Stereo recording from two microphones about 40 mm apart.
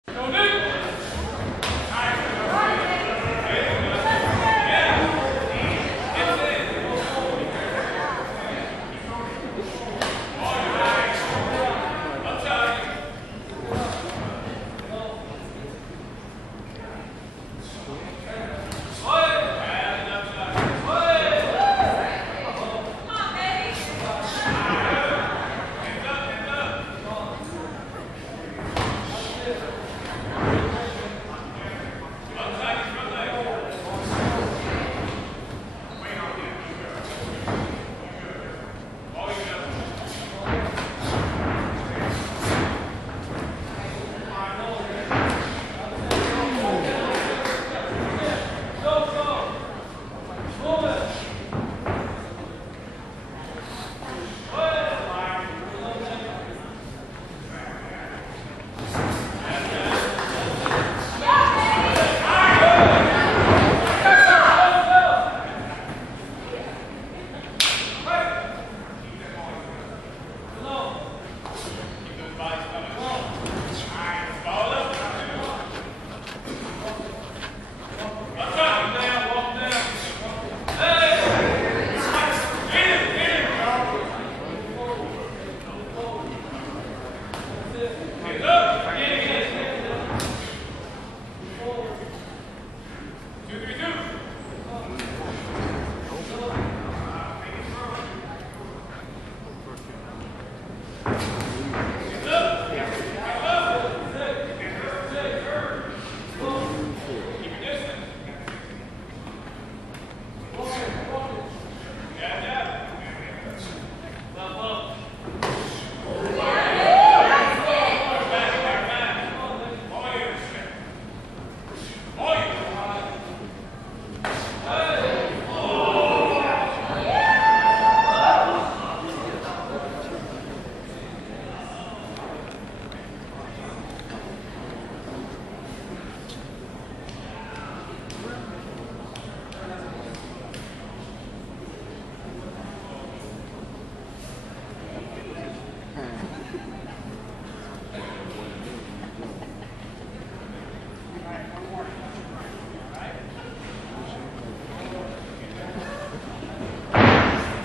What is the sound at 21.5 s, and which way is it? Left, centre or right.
Basketball bounce, right.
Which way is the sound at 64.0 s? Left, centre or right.
Centre.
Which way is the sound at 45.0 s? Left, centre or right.
Centre.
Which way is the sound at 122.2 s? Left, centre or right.
Centre.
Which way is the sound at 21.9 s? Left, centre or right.
Right.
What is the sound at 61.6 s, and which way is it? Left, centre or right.
Basketball bounce, centre.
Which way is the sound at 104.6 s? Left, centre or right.
Centre.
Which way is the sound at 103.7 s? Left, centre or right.
Centre.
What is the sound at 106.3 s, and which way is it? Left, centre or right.
Music, centre.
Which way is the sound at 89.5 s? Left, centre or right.
Centre.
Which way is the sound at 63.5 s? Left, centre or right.
Centre.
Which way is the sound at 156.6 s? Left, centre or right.
Centre.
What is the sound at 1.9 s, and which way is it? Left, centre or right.
Slam, centre.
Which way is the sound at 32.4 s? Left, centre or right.
Centre.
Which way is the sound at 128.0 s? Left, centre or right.
Centre.